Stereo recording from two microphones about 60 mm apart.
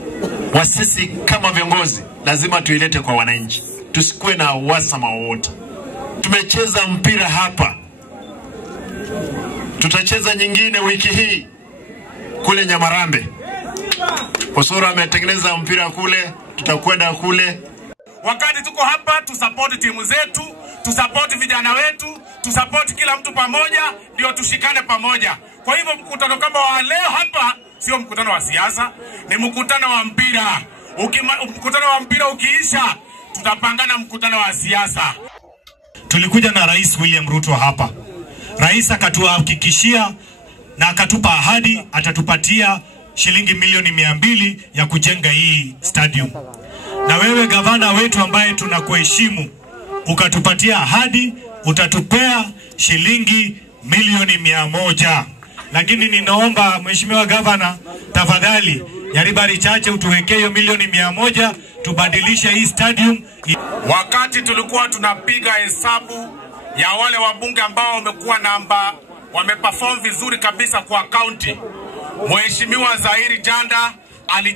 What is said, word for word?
wa sisi kama viongozi lazima tuilete kwa wananchi. Tusikue na uhasama wote. Tumecheza mpira hapa. Tutacheza nyingine wiki hii kule Nyamarambe. Osoro ametengeneza mpira kule, tutakwenda kule. Wakati tuko hapa tusupport timu zetu, tusupport vijana wetu, tusupport kila mtu pamoja, ndio tushikane pamoja. Kwa hivyo mkutano kama wa leo hapa sio mkutano wa siasa, ni mkutano wa mpira. Ukima, mkutano wa mpira ukiisha, tutapangana mkutano wa siasa. Tulikuja na Rais William Ruto hapa. Rais akatuhakikishia na akatupa ahadi atatupatia shilingi milioni mia mbili ya kujenga hii stadium. Na wewe gavana wetu ambaye tunakuheshimu, ukatupatia ahadi utatupea shilingi milioni mia moja. Lakini ninaomba mheshimiwa gavana, tafadhali yaribari chache utuwekee hiyo milioni mia moja tubadilishe hii stadium. Wakati tulikuwa tunapiga hesabu ya wale wabunge ambao wamekuwa namba wameperform vizuri kabisa kwa county, Mheshimiwa Zahiri Janda ali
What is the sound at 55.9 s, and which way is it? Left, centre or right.
A man's voice, left.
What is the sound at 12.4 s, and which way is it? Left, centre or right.
A man's voice, left.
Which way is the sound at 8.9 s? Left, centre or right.
Left.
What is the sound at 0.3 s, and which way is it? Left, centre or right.
A man's voice, left.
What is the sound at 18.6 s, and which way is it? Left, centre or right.
Speech, left.